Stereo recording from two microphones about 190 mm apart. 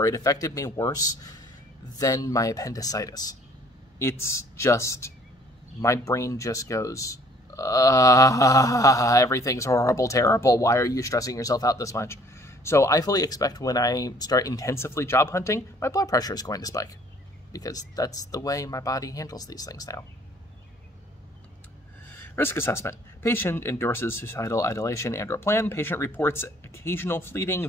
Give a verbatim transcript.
It affected me worse than my appendicitis. It's just, my brain just goes, uh, everything's horrible, terrible. Why are you stressing yourself out this much? So I fully expect when I start intensively job hunting, my blood pressure is going to spike, because that's the way my body handles these things now. Risk assessment. Patient endorses suicidal ideation and or plan. Patient reports occasional fleeting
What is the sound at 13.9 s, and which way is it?
Speech, 20° left (ahead or behind).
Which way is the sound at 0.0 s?
15° left (ahead or behind).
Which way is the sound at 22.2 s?
10° left (ahead or behind).